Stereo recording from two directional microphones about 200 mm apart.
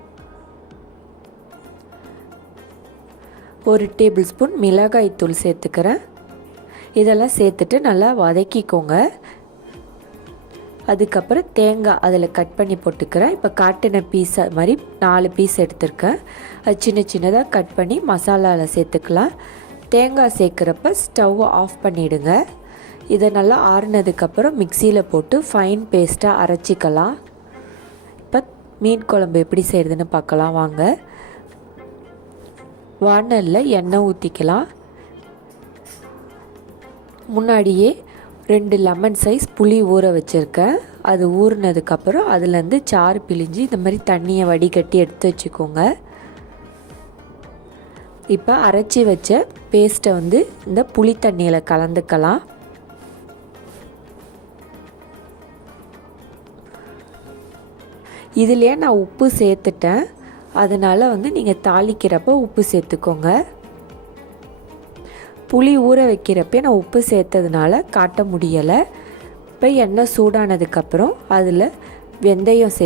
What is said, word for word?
ஒரு table spoon மிளகாய் தூள் சேர்த்துக்கிறேன். இதெல்லாம் சேர்த்துட்டு நல்லா வதக்கிக்கோங்க. அதுக்கப்புறம் தேங்காய் அதில் கட் பண்ணி போட்டுக்கிறேன். இப்போ காட்டின பீஸ் மாதிரி நாலு பீஸ் எடுத்துருக்கேன். அது சின்ன சின்னதாக கட் பண்ணி மசாலாவில் சேர்த்துக்கலாம். தேங்காய் சேர்க்குறப்ப ஸ்டவ்வை ஆஃப் பண்ணிவிடுங்க. இதை நல்லா ஆறுனதுக்கப்புறம் மிக்சியில் போட்டு ஃபைன் பேஸ்ட்டாக அரைச்சிக்கலாம். இப்போ மீன் குழம்பு எப்படி செய்கிறதுன்னு பார்க்கலாம் வாங்க. வாணலில் எண்ணெய் ஊற்றிக்கலாம். முன்னாடியே ரெண்டு லெமன் சைஸ் புளி ஊற வச்சுருக்கேன். அது ஊறினதுக்கப்புறம் அதுலேருந்து சாறு பிழிஞ்சு இந்த மாதிரி தண்ணியை வடிகட்டி எடுத்து வச்சுக்கோங்க. இப்போ அரைச்சி வச்ச பேஸ்ட்டை வந்து இந்த புளி தண்ணியில் கலந்துக்கலாம். இதிலே நான் உப்பு சேர்த்துட்டேன். அதனால் வந்து நீங்கள் தாளிக்கிறப்ப உப்பு சேர்த்துக்கோங்க. புளி ஊற வைக்கிறப்ப நான் உப்பு சேர்த்ததுனால காட்ட முடியலை. இப்போ எண்ணெய் சூடானதுக்கப்புறம் அதில் வெந்தயம் சே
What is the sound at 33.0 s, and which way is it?
A woman's voice, 55° right (ahead or behind).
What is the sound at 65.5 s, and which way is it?
A woman's voice, 55° right (ahead or behind).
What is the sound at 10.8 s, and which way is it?
A woman's voice, 55° right (ahead or behind).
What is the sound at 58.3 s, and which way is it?
A woman's voice, 55° right (ahead or behind).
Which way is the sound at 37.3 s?
50° right (ahead or behind).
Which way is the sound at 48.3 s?
55° right (ahead or behind).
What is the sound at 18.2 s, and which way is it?
A woman's voice, 55° right (ahead or behind).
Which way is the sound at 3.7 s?
55° right (ahead or behind).